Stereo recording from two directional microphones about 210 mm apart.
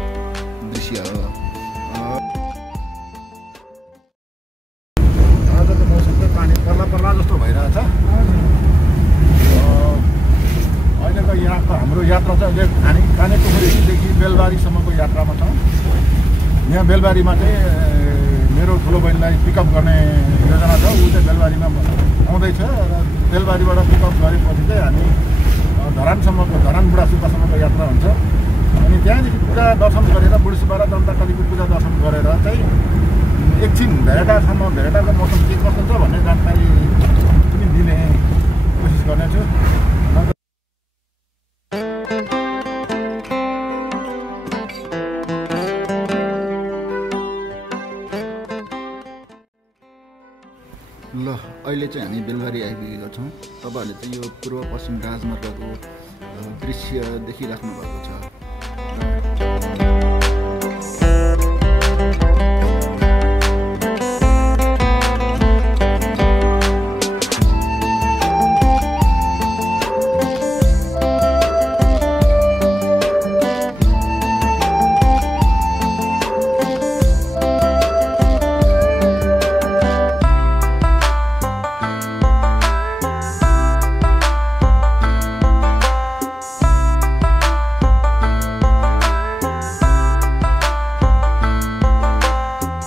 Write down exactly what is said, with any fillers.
दृश्य हो। आज त मौसमको पानी पर्ला पर्ला जस्तो भइरहेछ। अहिलेको यहाँको हाम्रो यात्रा चाहिँ हामी कानेपोखरीदेखि बेलबारीसम्मको यात्रामा छौँ। यहाँ बेलबारीमा चाहिँ मेरो ठुलो बहिनीलाई पिकअप गर्ने योजना छ। ऊ चाहिँ बेलबारीमा आउँदैछ र बेलबारीबाट पिकअप गरेपछि चाहिँ हामी धरानसम्मको धरान बुढासुब्बासम्मको यात्रा हुन्छ। अनि त्यहाँदेखि पूजा दर्शन गरेर बुढीसुब्बा र दन्ताकालीको पूजा दर्शन गरेर चाहिँ एकछिन भेटासम्म भेटाको मौसम के कस्तो छ भन्ने जानकारी पनि दिने कोसिस गर्नेछु। ल अहिले चाहिँ हामी बेलबारी आइपुगेका छौँ। तपाईँहरूले चाहिँ यो पूर्व पश्चिम राजमार्गको दृश्य देखिराख्नु भएको छ।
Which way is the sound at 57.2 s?
15° right (ahead or behind).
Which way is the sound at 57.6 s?
Centre (ahead or behind).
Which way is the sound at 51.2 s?
20° right (ahead or behind).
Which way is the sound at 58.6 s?
Centre (ahead or behind).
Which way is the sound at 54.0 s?
Centre (ahead or behind).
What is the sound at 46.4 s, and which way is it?
Music, 5° left (ahead or behind).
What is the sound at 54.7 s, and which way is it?
Speech, 20° right (ahead or behind).